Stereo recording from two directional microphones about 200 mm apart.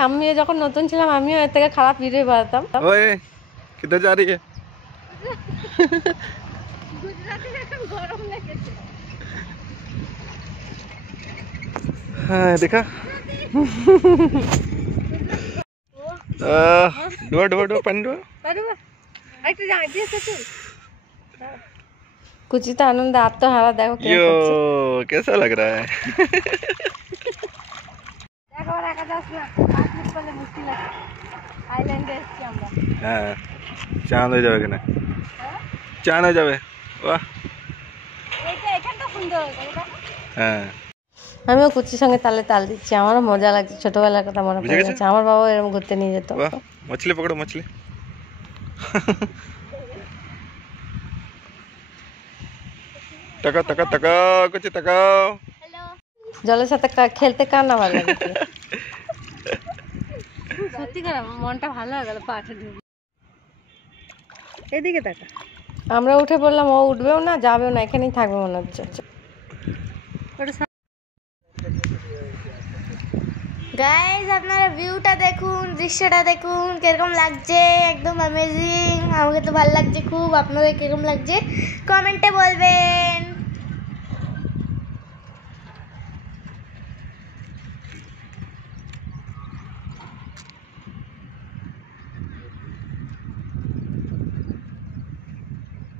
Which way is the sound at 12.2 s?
10° right (ahead or behind).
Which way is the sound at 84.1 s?
30° left (ahead or behind).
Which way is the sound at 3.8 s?
20° right (ahead or behind).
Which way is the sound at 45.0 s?
20° left (ahead or behind).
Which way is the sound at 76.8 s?
15° left (ahead or behind).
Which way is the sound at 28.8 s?
5° left (ahead or behind).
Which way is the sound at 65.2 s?
25° left (ahead or behind).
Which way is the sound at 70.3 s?
45° right (ahead or behind).